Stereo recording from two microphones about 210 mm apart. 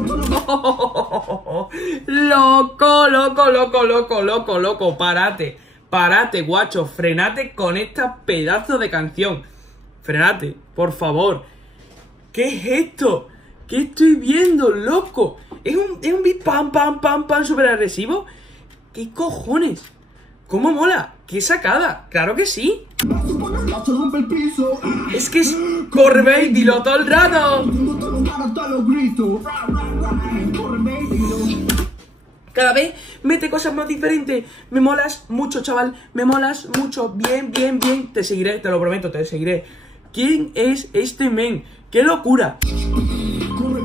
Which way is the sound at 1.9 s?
5° left (ahead or behind).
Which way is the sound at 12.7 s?
Centre (ahead or behind).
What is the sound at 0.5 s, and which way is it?
Laughter, centre (ahead or behind).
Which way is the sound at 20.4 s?
Centre (ahead or behind).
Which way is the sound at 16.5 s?
60° right (ahead or behind).